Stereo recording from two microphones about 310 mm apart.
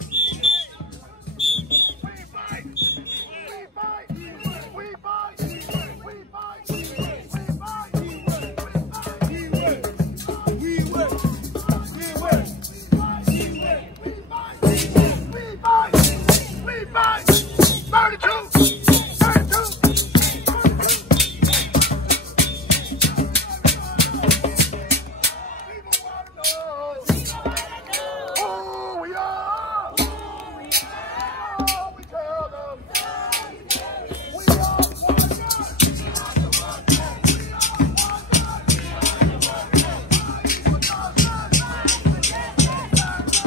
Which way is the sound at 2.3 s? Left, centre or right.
Right.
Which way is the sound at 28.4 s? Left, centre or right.
Centre.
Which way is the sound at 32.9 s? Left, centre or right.
Right.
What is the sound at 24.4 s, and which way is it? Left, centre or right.
Music, left.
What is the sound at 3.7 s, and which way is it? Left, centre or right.
Music, right.